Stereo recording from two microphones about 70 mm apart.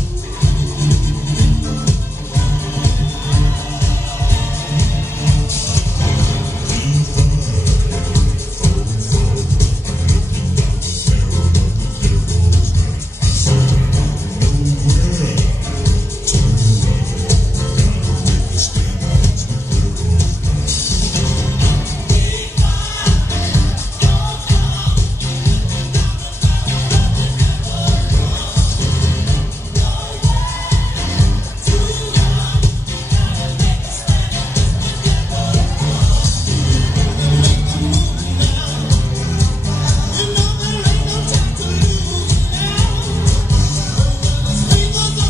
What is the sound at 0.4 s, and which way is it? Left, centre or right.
Music, left.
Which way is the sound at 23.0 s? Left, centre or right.
Left.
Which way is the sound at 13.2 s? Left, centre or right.
Left.